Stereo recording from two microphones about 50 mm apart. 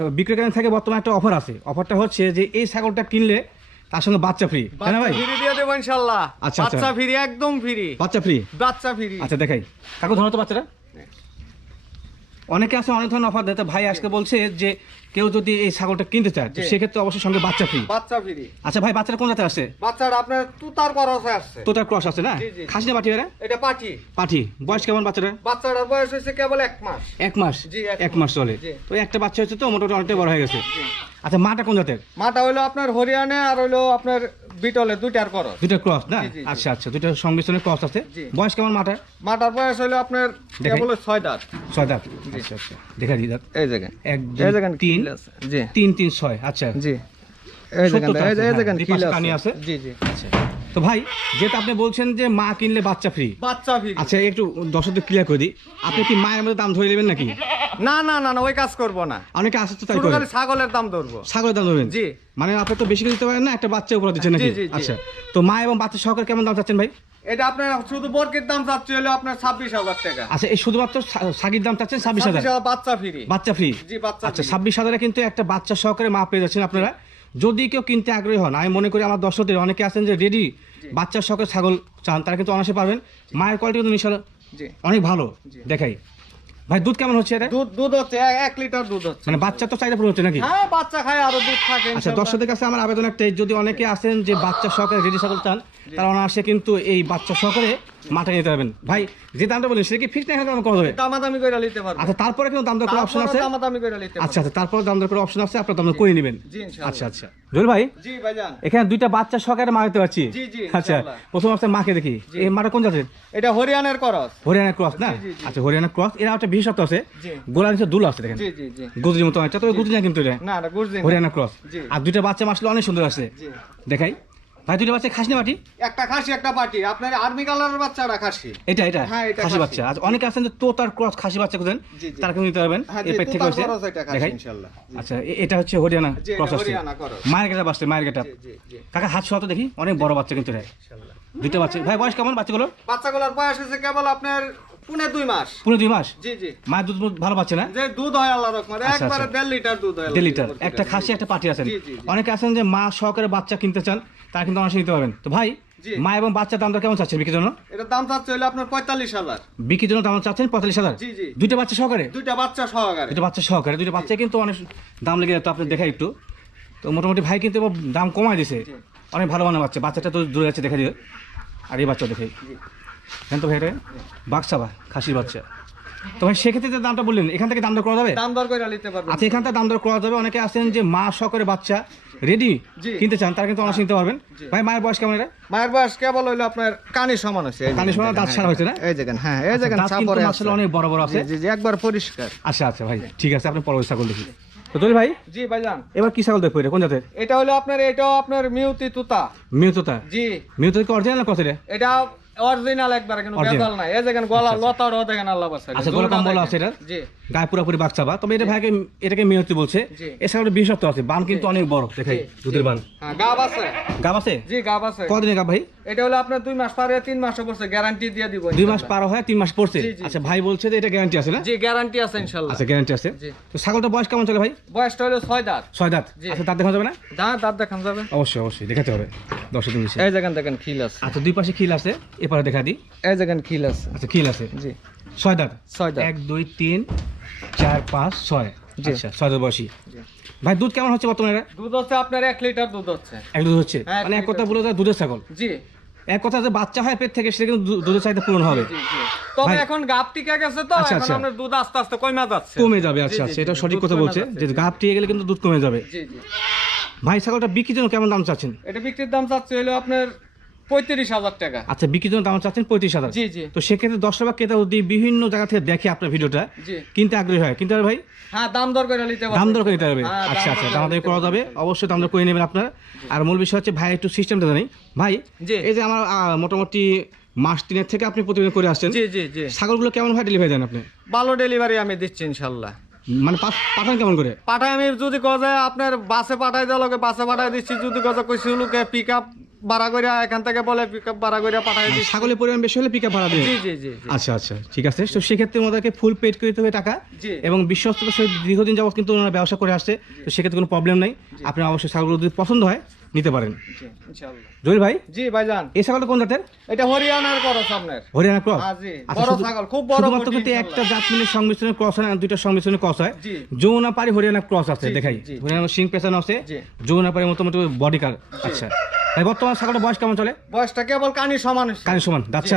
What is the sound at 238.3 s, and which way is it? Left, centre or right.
A man's voice, left.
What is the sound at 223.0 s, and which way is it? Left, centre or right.
Speech, left.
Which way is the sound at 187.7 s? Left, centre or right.
Left.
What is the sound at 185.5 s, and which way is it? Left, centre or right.
Speech, centre.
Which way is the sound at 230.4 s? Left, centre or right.
Left.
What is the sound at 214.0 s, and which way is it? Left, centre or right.
Speech, left.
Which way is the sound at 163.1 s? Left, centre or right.
Left.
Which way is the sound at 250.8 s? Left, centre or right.
Left.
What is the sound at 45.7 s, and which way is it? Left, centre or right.
A man's voice, left.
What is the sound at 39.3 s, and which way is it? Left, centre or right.
A man's voice, centre.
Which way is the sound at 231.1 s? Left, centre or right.
Left.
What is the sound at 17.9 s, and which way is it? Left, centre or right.
Speech, left.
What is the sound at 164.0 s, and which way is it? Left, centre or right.
A man's voice, left.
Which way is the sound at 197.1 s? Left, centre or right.
Centre.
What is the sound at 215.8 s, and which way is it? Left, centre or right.
A man's voice, left.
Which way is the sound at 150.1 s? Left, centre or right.
Left.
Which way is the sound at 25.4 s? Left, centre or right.
Left.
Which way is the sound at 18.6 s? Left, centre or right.
Left.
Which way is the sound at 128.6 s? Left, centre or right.
Left.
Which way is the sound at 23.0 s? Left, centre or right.
Left.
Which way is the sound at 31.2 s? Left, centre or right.
Left.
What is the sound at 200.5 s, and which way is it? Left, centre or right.
Speech, left.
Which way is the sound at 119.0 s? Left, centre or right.
Left.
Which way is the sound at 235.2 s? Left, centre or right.
Left.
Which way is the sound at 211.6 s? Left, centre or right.
Left.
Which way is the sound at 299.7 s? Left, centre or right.
Left.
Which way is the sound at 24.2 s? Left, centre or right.
Left.